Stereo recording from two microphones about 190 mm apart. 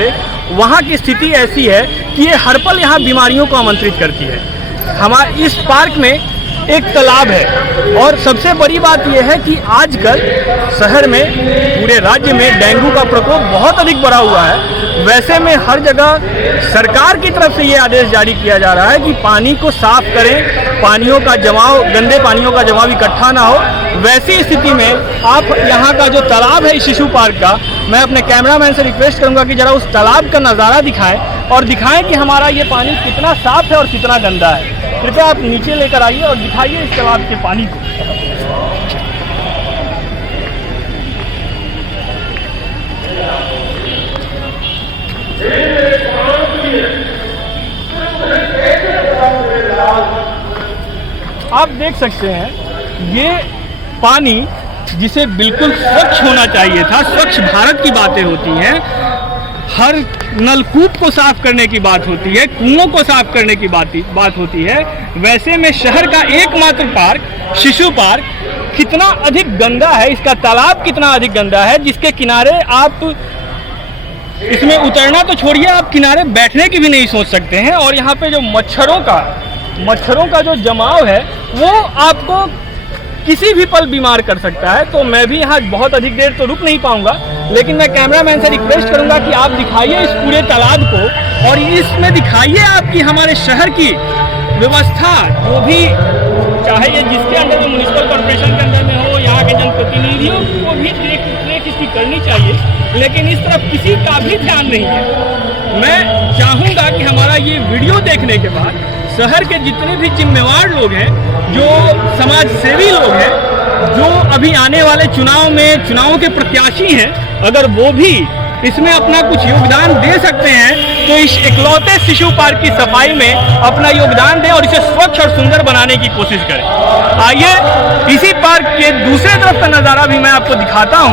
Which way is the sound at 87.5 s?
25° right (ahead or behind).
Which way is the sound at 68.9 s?
25° right (ahead or behind).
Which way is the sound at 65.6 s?
60° right (ahead or behind).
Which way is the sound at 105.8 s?
60° right (ahead or behind).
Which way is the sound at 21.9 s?
15° right (ahead or behind).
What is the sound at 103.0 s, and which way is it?
Speech, 45° right (ahead or behind).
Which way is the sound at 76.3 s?
70° right (ahead or behind).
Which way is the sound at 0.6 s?
15° right (ahead or behind).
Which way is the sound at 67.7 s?
35° right (ahead or behind).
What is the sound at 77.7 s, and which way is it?
Speech, 15° right (ahead or behind).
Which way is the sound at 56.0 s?
40° right (ahead or behind).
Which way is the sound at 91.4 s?
60° right (ahead or behind).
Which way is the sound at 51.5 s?
15° right (ahead or behind).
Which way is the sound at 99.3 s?
45° right (ahead or behind).